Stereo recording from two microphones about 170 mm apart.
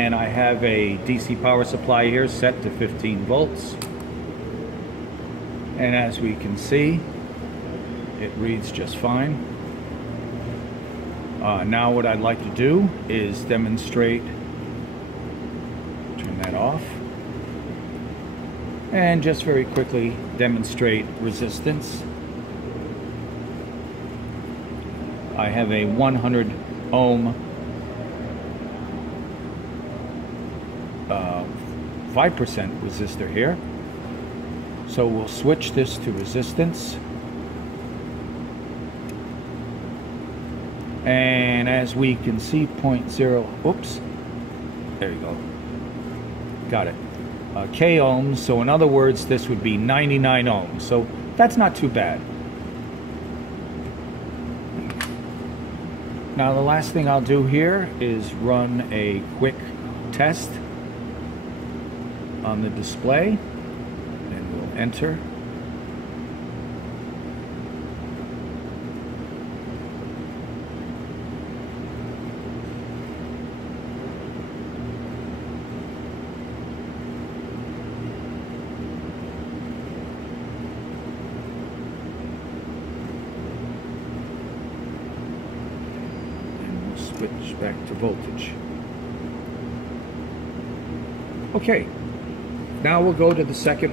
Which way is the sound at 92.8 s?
60° right (ahead or behind).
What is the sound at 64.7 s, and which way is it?
Speech, 55° right (ahead or behind).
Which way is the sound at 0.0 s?
55° right (ahead or behind).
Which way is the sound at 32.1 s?
45° right (ahead or behind).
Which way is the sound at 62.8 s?
50° right (ahead or behind).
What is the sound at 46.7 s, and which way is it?
Speech, 45° right (ahead or behind).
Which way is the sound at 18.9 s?
55° right (ahead or behind).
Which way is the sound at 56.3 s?
45° right (ahead or behind).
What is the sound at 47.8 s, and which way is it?
Speech, 40° right (ahead or behind).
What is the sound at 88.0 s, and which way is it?
Speech, 50° right (ahead or behind).